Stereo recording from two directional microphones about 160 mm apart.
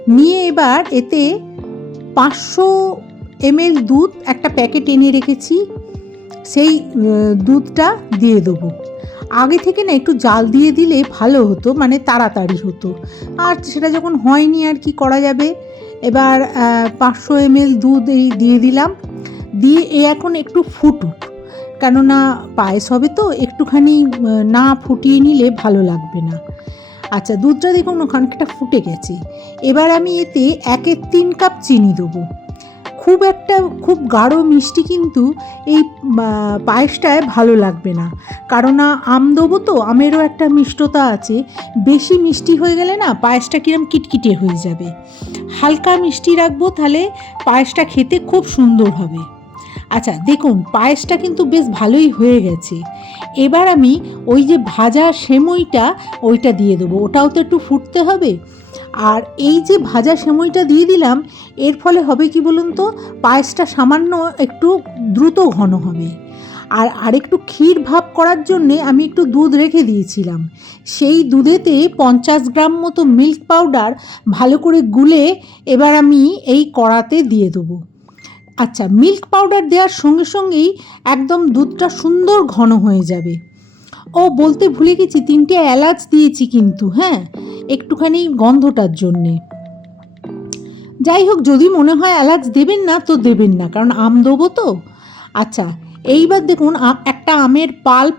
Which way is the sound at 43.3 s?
40° left (ahead or behind).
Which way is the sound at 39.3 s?
15° left (ahead or behind).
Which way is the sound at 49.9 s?
35° left (ahead or behind).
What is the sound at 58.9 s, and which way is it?
A woman's voice, 25° left (ahead or behind).